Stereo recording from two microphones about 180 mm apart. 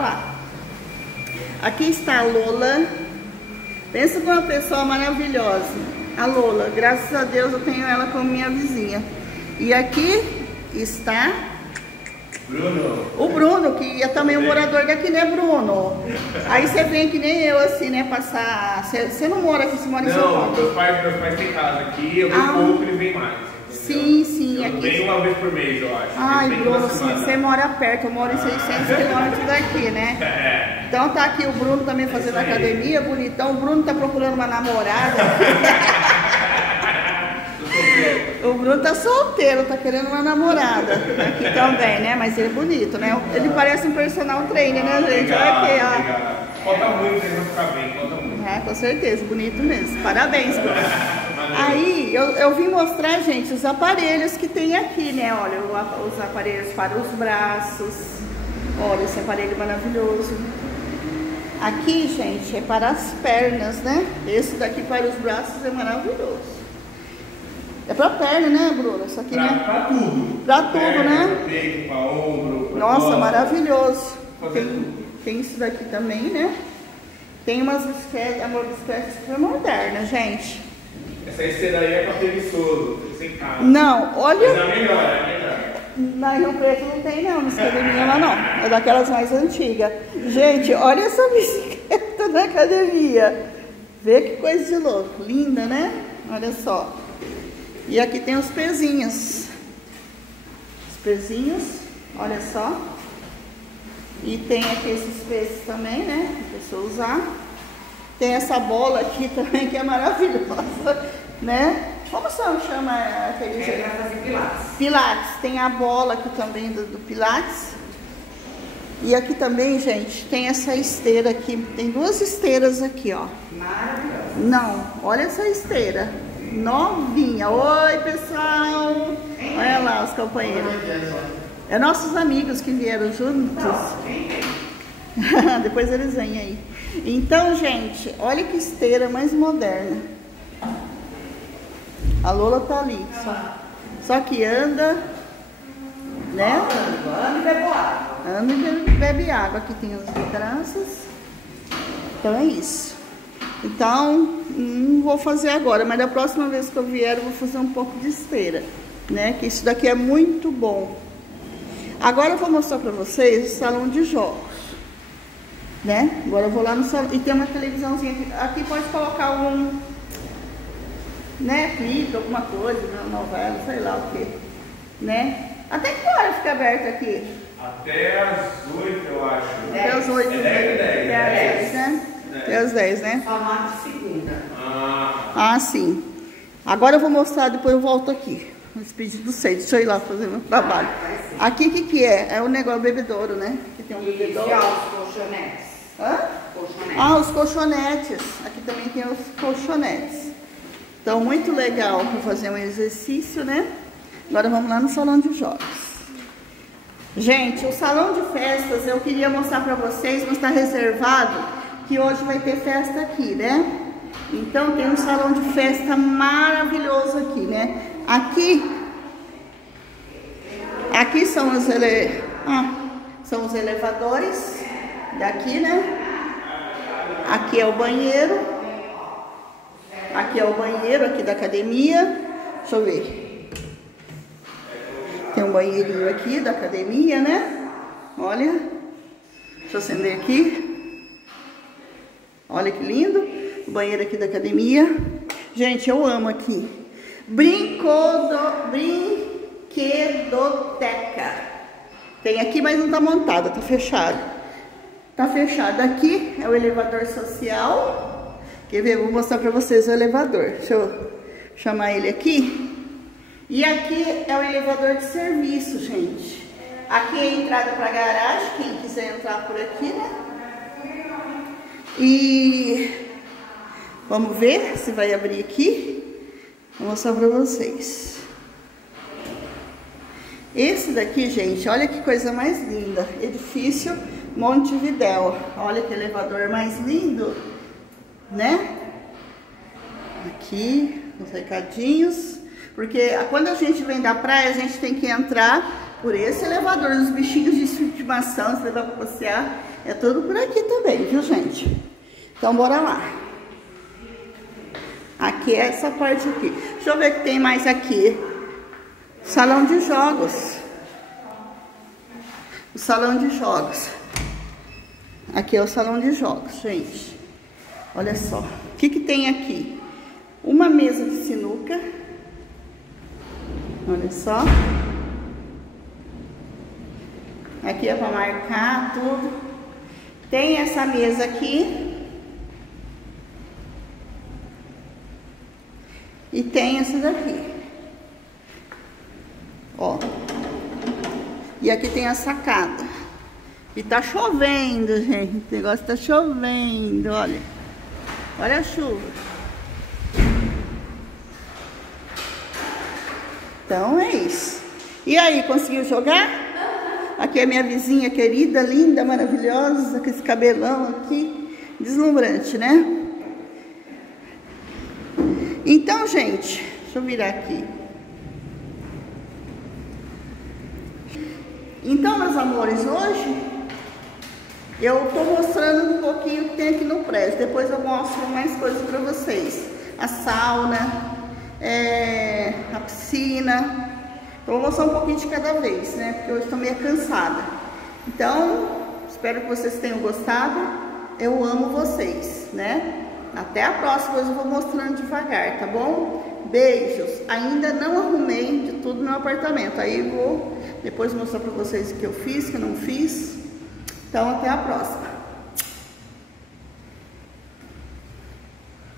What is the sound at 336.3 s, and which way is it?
A woman's voice, centre (ahead or behind).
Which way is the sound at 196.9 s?
20° right (ahead or behind).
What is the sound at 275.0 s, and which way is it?
A woman's voice, 5° left (ahead or behind).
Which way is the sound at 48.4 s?
Centre (ahead or behind).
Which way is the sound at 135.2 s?
15° left (ahead or behind).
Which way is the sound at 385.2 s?
Centre (ahead or behind).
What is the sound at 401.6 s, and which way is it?
A woman's voice, centre (ahead or behind).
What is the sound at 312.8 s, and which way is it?
A woman's voice, 5° left (ahead or behind).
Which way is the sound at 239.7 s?
10° left (ahead or behind).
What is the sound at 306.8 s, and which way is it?
A woman's voice, 5° left (ahead or behind).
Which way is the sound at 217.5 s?
15° right (ahead or behind).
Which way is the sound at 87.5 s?
10° left (ahead or behind).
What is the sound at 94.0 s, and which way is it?
A woman's voice, 10° left (ahead or behind).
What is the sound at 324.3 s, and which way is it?
A woman's voice, 10° left (ahead or behind).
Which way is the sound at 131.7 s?
5° left (ahead or behind).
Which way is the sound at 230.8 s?
10° left (ahead or behind).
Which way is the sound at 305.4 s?
10° right (ahead or behind).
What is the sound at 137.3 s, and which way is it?
A woman's voice, 10° left (ahead or behind).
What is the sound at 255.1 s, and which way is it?
A woman's voice, 10° right (ahead or behind).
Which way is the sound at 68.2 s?
10° right (ahead or behind).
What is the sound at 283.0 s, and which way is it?
A woman's voice, 10° left (ahead or behind).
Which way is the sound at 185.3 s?
Centre (ahead or behind).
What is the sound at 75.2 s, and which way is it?
Speech, 10° left (ahead or behind).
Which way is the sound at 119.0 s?
15° right (ahead or behind).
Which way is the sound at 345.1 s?
15° right (ahead or behind).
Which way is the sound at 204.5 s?
10° right (ahead or behind).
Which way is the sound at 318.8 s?
Centre (ahead or behind).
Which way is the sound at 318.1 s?
10° left (ahead or behind).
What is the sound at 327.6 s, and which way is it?
A woman's voice, 5° left (ahead or behind).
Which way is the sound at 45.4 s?
5° left (ahead or behind).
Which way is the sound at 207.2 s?
10° left (ahead or behind).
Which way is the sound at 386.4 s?
Centre (ahead or behind).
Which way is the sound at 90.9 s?
10° left (ahead or behind).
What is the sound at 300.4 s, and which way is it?
A woman's voice, 15° right (ahead or behind).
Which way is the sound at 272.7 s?
10° right (ahead or behind).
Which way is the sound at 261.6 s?
5° right (ahead or behind).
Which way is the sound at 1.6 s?
10° left (ahead or behind).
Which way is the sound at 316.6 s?
Centre (ahead or behind).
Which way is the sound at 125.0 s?
15° left (ahead or behind).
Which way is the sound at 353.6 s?
15° right (ahead or behind).